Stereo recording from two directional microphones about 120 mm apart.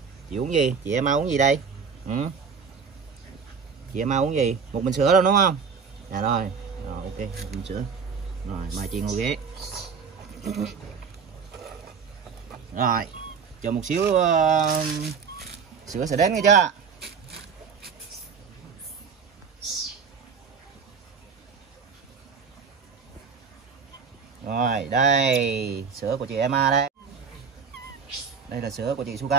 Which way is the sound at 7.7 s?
75° right (ahead or behind).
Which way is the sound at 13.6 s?
90° right.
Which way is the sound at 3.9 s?
85° right.